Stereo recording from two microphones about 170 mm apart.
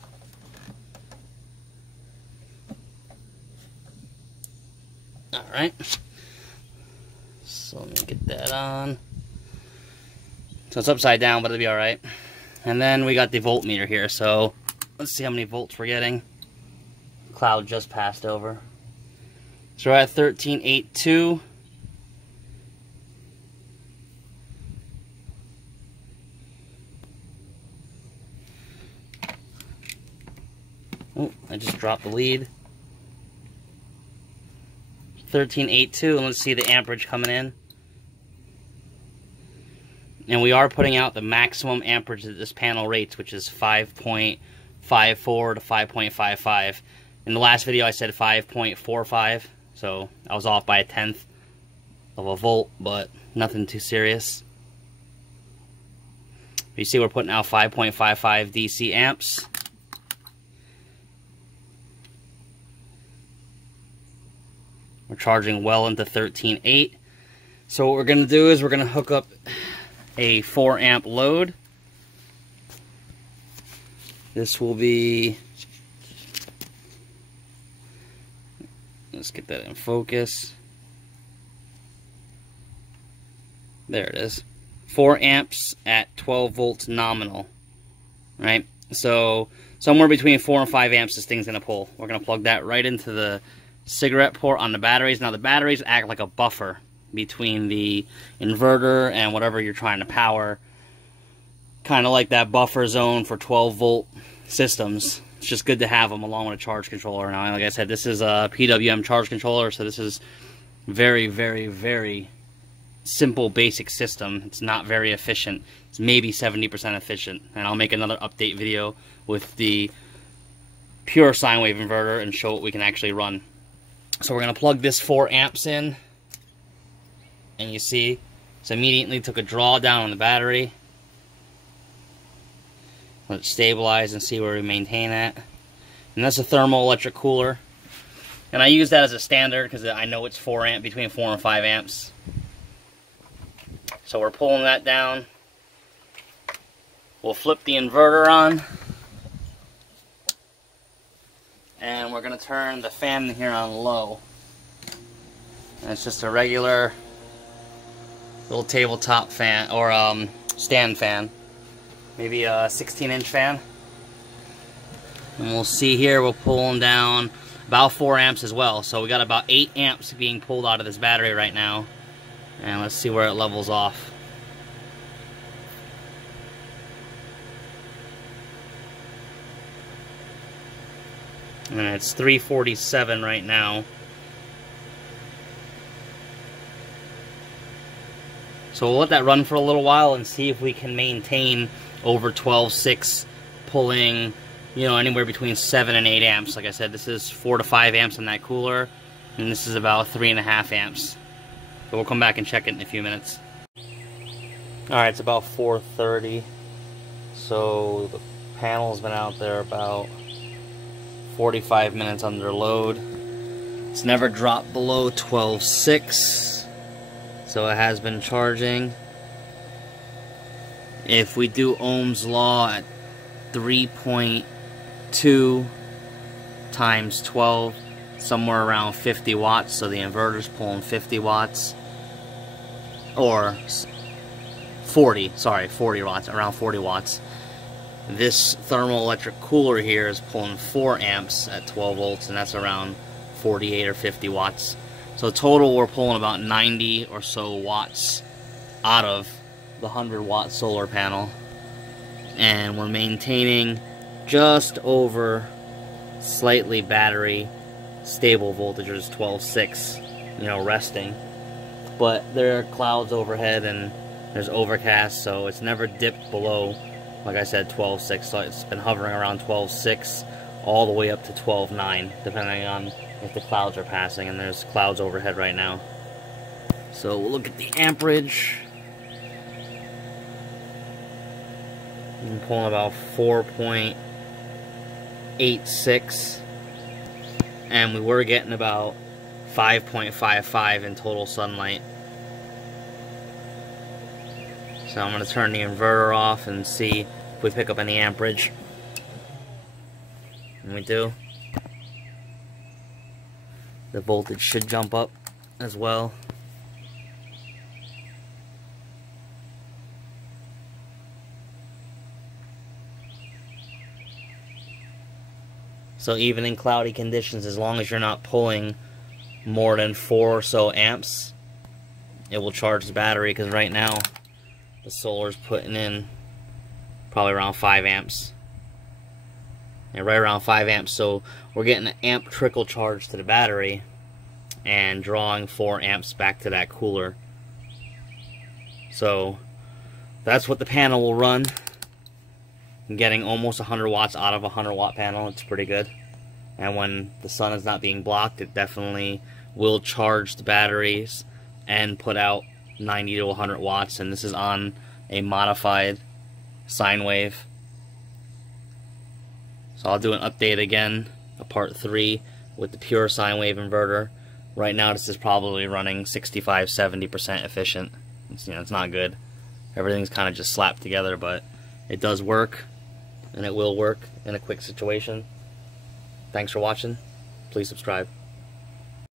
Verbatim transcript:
Alright, so let me get that on. So it's upside down, but it'll be alright. And then we got the voltmeter here, so let's see how many volts we're getting. Cloud just passed over. So we're at thirteen eighty-two. Oh, I just dropped the lead. thirteen eighty-two, and let's see the amperage coming in. And we are putting out the maximum amperage that this panel rates, which is five point five four to five point five five. In the last video I said five point four five, so I was off by a tenth of a volt, but nothing too serious. You see we're putting out five point five five D C amps. We're charging well into thirteen eight. So what we're going to do is we're going to hook up a four amp load. This will be, let's get that in focus. There it is. four amps at twelve volts nominal. Right? So somewhere between four and five amps this thing's going to pull. We're going to plug that right into the cigarette port on the batteries. Now the batteries act like a buffer between the inverter and whatever you're trying to power. Kind of like that buffer zone for twelve volt systems. It's just good to have them along with a charge controller. Now, like I said, this is a P W M charge controller, so this is very, very, very simple, basic system. It's not very efficient. It's maybe seventy percent efficient, and I'll make another update video with the pure sine wave inverter and show what we can actually run. So we're going to plug this four amps in, and you see it's immediately took a draw down on the battery. Let it stabilize and see where we maintain at. And that's a thermoelectric cooler, and I use that as a standard because I know it's four amp, between four and five amps. So we're pulling that down. We'll flip the inverter on, and we're going to turn the fan in here on low. And it's just a regular little tabletop fan, or um, stand fan. Maybe a sixteen inch fan. And we'll see here, we're pulling down about four amps as well. So we got about eight amps being pulled out of this battery right now. And let's see where it levels off. And it's three forty-seven right now. So we'll let that run for a little while and see if we can maintain over twelve six, pulling, you know, anywhere between seven and eight amps. Like I said, this is four to five amps in that cooler, and this is about three and a half amps. So we'll come back and check it in a few minutes. Alright, it's about four thirty. So the panel's been out there about forty-five minutes under load. It's never dropped below twelve six. So it has been charging. If we do Ohm's law at three point two times twelve, somewhere around fifty watts, so the inverter's pulling fifty watts, or forty, sorry, forty watts, around forty watts. This thermoelectric cooler here is pulling four amps at twelve volts, and that's around forty-eight or fifty watts. So total we're pulling about ninety or so watts out of the one hundred watt solar panel, and we're maintaining just over slightly battery stable voltages, twelve six, you know, resting. But there are clouds overhead and there's overcast, so it's never dipped below, like I said, twelve six. So it's been hovering around twelve six all the way up to twelve nine, depending on if the clouds are passing, and there's clouds overhead right now. So we'll look at the amperage. I'm pulling about four point eight six, and we were getting about five point five five in total sunlight. So I'm going to turn the inverter off and see if we pick up any amperage. And we do. The voltage should jump up as well. So even in cloudy conditions, as long as you're not pulling more than four or so amps, it will charge the battery, because right now the solar's putting in probably around five amps. Yeah, right around five amps, so we're getting an amp trickle charge to the battery and drawing four amps back to that cooler. So that's what the panel will run. I'm getting almost one hundred watts out of a one hundred watt panel. It's pretty good. And when the sun is not being blocked, it definitely will charge the batteries and put out ninety to one hundred watts. And this is on a modified sine wave. So I'll do an update again, a part three with the pure sine wave inverter. Right now this is probably running sixty-five to seventy percent efficient. It's, you know, it's not good. Everything's kind of just slapped together, but it does work, and it will work in a quick situation. Thanks for watching. Please subscribe.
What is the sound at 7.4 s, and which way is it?
Speech, centre (ahead or behind).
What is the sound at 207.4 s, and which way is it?
Speech, 10° left (ahead or behind).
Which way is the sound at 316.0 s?
Centre (ahead or behind).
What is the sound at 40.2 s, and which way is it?
Speech, 5° left (ahead or behind).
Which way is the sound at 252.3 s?
5° right (ahead or behind).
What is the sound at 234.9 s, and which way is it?
Speech, centre (ahead or behind).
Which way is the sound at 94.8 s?
5° left (ahead or behind).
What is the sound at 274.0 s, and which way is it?
Speech, 15° right (ahead or behind).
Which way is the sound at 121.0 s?
10° left (ahead or behind).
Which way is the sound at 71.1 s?
10° left (ahead or behind).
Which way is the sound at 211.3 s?
Centre (ahead or behind).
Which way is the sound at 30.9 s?
10° left (ahead or behind).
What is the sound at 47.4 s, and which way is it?
Speech, 5° left (ahead or behind).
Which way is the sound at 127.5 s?
5° left (ahead or behind).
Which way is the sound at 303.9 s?
15° left (ahead or behind).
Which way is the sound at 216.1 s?
85° right.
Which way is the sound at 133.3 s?
5° right (ahead or behind).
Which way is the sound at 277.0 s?
10° left (ahead or behind).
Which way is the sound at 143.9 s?
Centre (ahead or behind).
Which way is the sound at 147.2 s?
Centre (ahead or behind).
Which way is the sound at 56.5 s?
Centre (ahead or behind).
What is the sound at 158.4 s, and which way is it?
Speech, centre (ahead or behind).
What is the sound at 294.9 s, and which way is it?
Speech, centre (ahead or behind).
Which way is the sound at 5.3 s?
Centre (ahead or behind).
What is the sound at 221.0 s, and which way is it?
Speech, 10° left (ahead or behind).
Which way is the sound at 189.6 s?
Centre (ahead or behind).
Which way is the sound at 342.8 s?
5° left (ahead or behind).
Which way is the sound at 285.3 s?
5° right (ahead or behind).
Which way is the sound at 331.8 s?
Centre (ahead or behind).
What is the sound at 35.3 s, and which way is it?
Speech, 5° left (ahead or behind).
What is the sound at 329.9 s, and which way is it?
Speech, centre (ahead or behind).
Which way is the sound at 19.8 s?
Centre (ahead or behind).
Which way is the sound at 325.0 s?
5° left (ahead or behind).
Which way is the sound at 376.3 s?
Centre (ahead or behind).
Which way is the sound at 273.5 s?
Centre (ahead or behind).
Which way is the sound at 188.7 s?
5° right (ahead or behind).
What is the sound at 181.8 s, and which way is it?
Speech, centre (ahead or behind).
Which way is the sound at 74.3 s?
15° left (ahead or behind).